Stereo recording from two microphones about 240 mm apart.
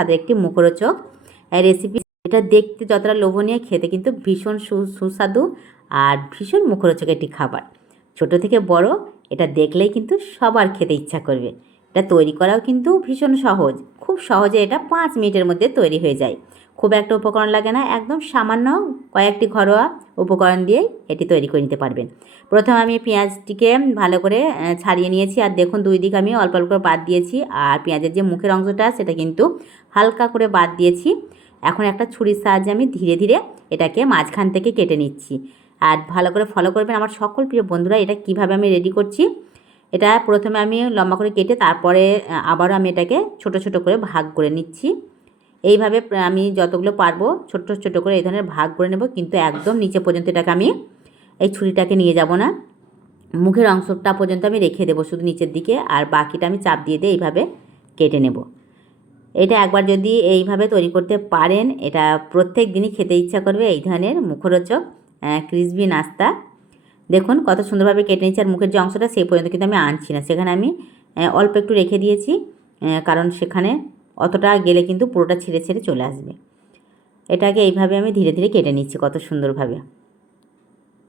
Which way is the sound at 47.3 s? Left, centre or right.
Centre.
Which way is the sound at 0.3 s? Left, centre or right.
Centre.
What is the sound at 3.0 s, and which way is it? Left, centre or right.
A woman's voice, centre.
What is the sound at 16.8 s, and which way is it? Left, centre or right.
A woman's voice, centre.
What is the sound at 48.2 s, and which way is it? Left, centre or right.
Speech, right.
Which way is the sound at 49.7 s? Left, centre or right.
Centre.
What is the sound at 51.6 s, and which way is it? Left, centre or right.
Speech, right.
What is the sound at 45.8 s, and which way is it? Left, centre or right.
Speech, right.